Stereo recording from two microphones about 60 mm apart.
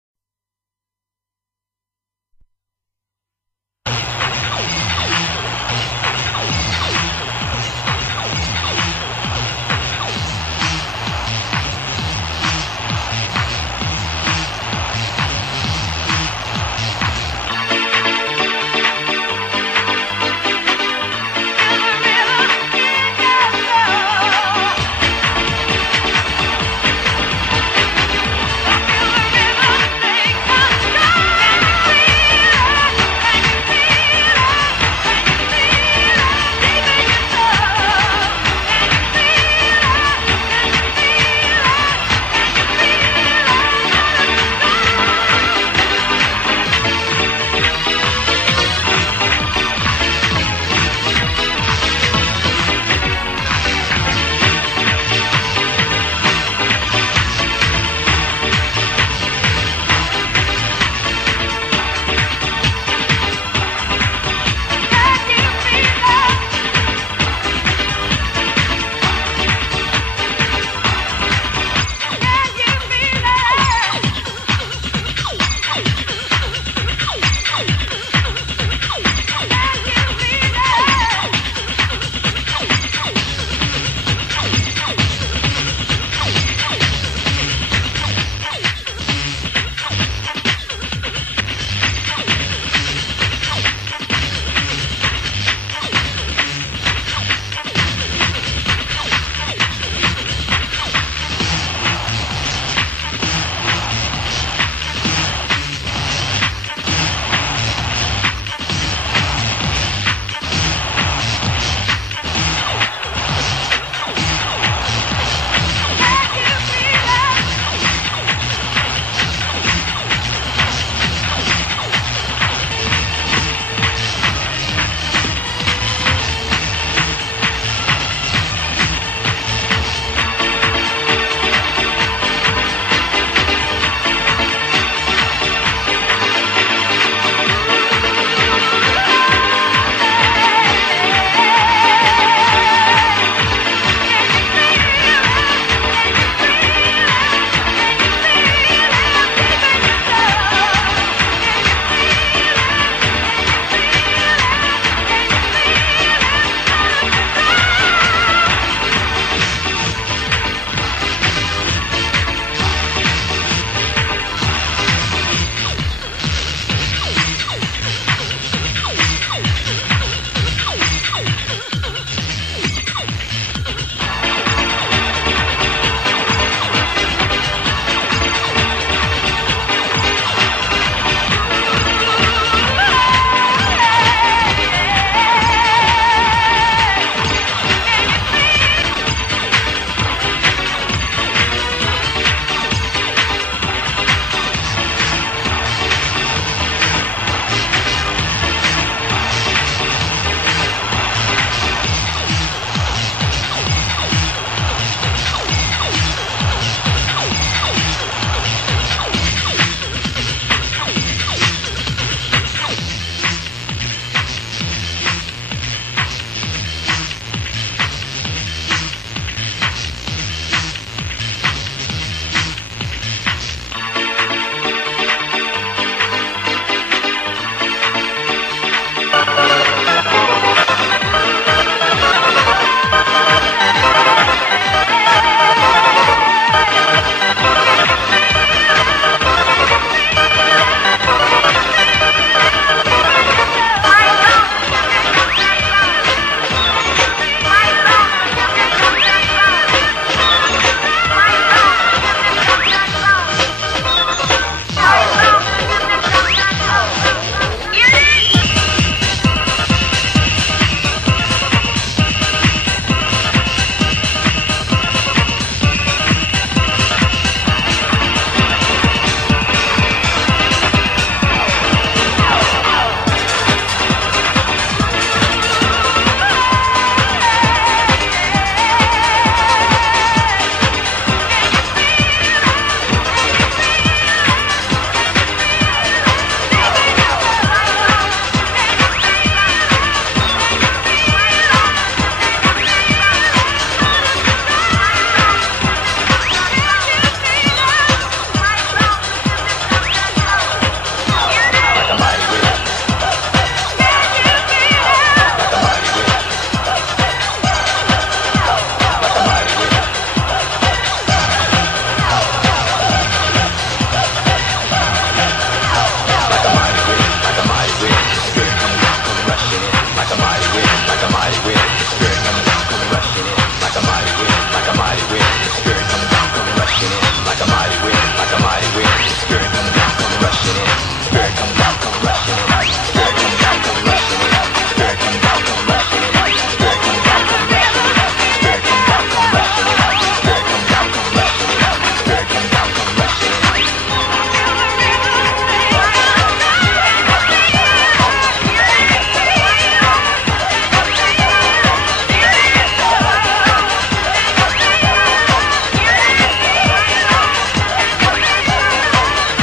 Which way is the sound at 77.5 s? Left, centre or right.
Left.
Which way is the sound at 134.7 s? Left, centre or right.
Centre.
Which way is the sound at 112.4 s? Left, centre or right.
Left.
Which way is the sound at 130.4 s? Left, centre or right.
Left.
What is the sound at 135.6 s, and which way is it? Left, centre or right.
Music, left.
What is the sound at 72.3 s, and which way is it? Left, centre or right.
Music, left.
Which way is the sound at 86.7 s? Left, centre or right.
Centre.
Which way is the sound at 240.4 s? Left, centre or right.
Left.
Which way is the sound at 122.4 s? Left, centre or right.
Left.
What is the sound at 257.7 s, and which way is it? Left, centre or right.
Music, left.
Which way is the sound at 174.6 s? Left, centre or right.
Left.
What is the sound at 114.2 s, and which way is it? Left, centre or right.
Music, left.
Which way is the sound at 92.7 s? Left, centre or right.
Centre.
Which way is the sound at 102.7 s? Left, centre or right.
Left.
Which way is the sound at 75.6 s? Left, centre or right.
Left.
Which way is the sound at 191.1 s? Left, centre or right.
Left.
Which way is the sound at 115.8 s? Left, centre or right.
Left.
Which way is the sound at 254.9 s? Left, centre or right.
Centre.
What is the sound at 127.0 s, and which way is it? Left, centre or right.
Music, left.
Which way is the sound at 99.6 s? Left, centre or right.
Left.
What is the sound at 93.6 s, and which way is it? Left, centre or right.
Music, left.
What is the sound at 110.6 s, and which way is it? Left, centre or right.
Music, left.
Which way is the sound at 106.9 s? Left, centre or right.
Left.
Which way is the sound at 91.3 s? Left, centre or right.
Left.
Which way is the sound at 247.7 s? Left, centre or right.
Left.